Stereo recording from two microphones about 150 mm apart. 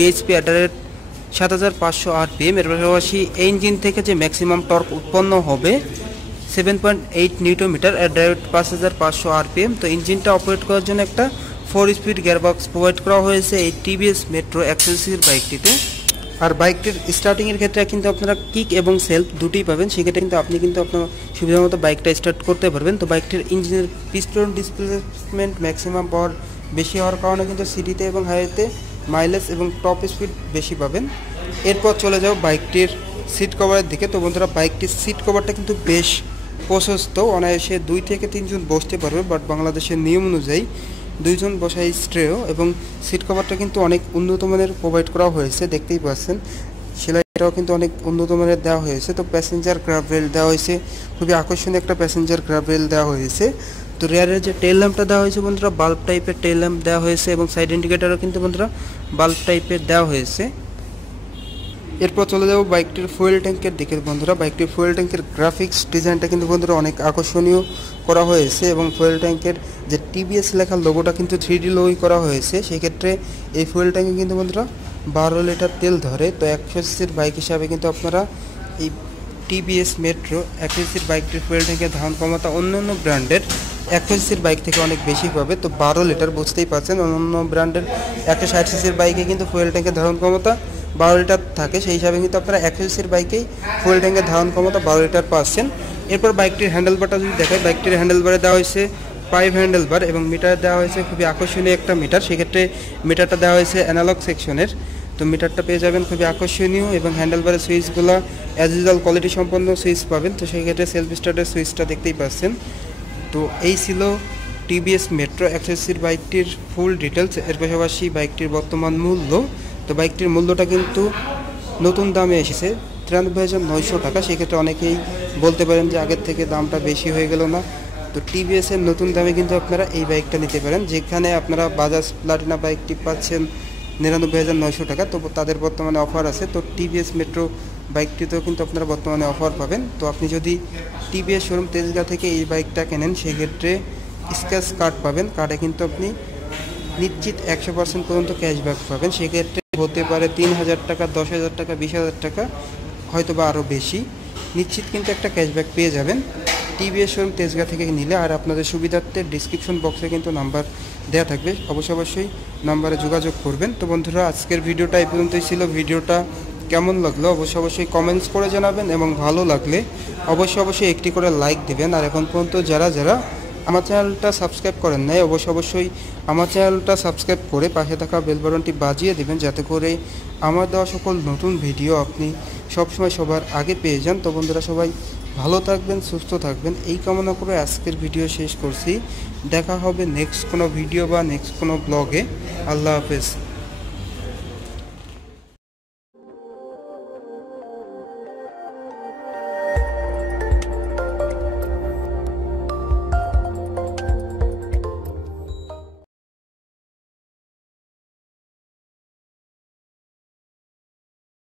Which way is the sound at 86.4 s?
20° right (ahead or behind).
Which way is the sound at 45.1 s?
10° left (ahead or behind).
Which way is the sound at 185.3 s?
15° right (ahead or behind).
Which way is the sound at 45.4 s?
10° right (ahead or behind).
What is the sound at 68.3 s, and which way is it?
Speech, 25° right (ahead or behind).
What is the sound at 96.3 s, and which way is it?
Speech, 5° right (ahead or behind).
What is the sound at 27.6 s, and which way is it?
Speech, 15° right (ahead or behind).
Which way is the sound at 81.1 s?
10° right (ahead or behind).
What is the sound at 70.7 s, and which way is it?
Speech, 10° left (ahead or behind).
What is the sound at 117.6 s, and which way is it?
A man's voice, centre (ahead or behind).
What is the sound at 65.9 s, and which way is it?
Speech, 20° right (ahead or behind).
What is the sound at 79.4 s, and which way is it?
Speech, 20° right (ahead or behind).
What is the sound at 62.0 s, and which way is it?
Speech, 5° right (ahead or behind).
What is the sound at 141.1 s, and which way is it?
Speech, 10° right (ahead or behind).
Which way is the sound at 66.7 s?
5° right (ahead or behind).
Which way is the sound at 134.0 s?
15° right (ahead or behind).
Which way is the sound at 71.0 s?
15° right (ahead or behind).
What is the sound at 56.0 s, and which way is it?
Speech, 10° right (ahead or behind).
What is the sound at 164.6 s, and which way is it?
Speech, 5° right (ahead or behind).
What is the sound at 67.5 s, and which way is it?
Speech, 10° right (ahead or behind).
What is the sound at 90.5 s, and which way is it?
Speech, centre (ahead or behind).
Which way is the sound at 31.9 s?
15° right (ahead or behind).